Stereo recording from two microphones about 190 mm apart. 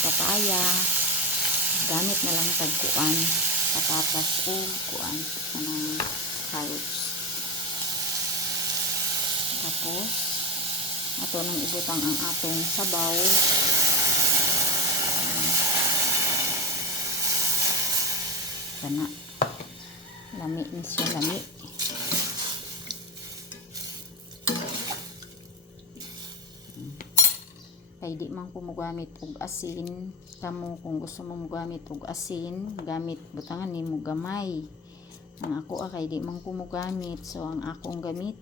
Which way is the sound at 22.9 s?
20° right (ahead or behind).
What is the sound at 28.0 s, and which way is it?
A woman's voice, 15° left (ahead or behind).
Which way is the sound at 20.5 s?
15° left (ahead or behind).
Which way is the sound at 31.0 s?
15° left (ahead or behind).